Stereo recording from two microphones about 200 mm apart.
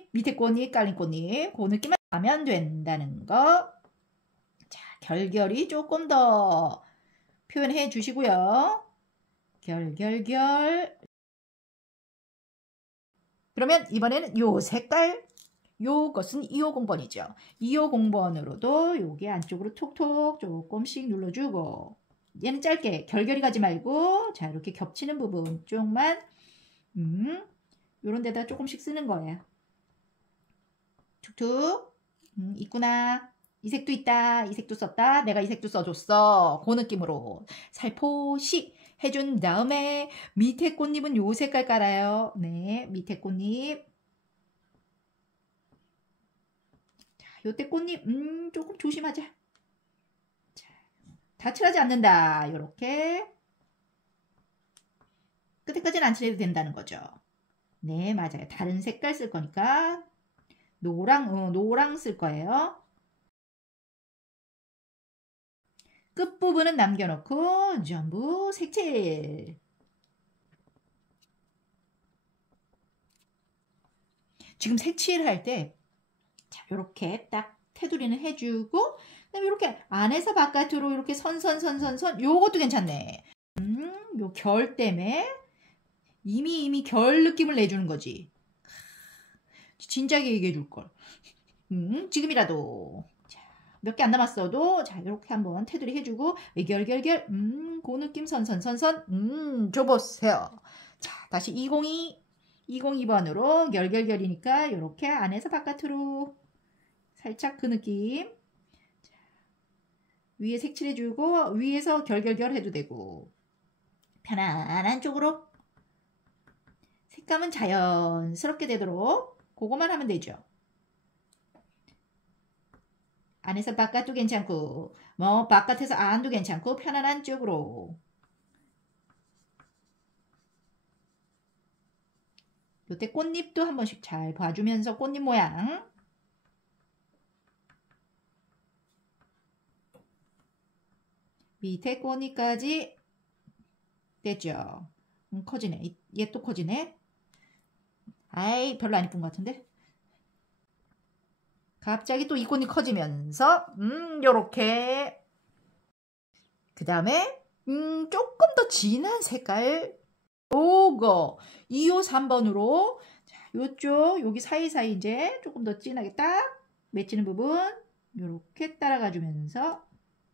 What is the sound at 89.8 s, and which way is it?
Speech, 30° left (ahead or behind).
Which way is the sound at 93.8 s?
30° left (ahead or behind).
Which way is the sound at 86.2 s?
30° left (ahead or behind).